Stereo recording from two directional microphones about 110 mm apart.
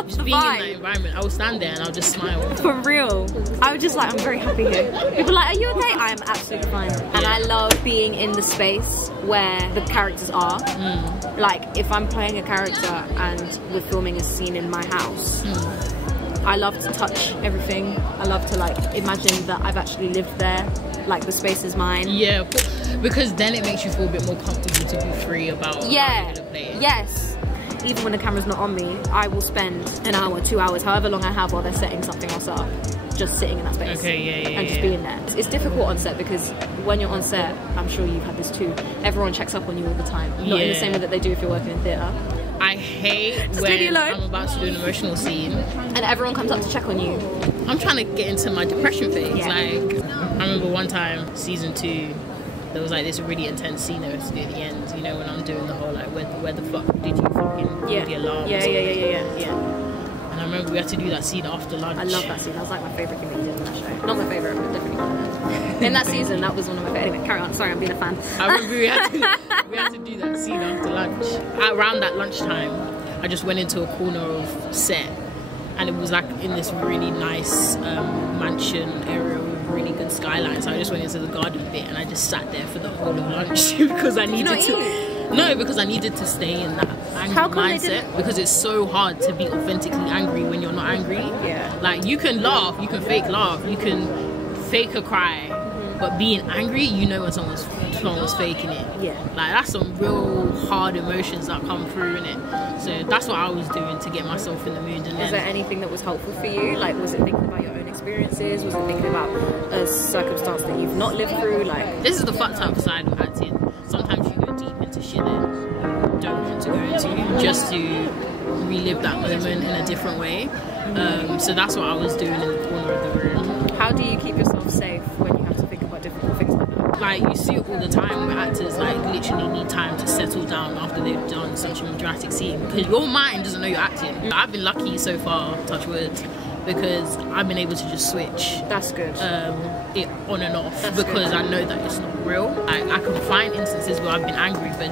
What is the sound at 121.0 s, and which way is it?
Speech, 5° right (ahead or behind).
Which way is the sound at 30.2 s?
15° left (ahead or behind).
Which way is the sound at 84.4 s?
15° left (ahead or behind).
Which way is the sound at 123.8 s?
15° left (ahead or behind).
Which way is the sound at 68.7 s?
5° right (ahead or behind).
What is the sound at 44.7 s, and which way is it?
Speech, 5° right (ahead or behind).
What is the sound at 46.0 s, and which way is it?
A woman's voice, 15° left (ahead or behind).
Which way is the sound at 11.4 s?
15° left (ahead or behind).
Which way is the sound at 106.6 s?
15° left (ahead or behind).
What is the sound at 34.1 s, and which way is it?
Speech, 5° right (ahead or behind).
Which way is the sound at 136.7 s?
5° right (ahead or behind).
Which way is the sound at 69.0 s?
15° left (ahead or behind).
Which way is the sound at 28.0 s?
20° left (ahead or behind).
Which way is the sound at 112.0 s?
Centre (ahead or behind).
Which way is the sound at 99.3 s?
Centre (ahead or behind).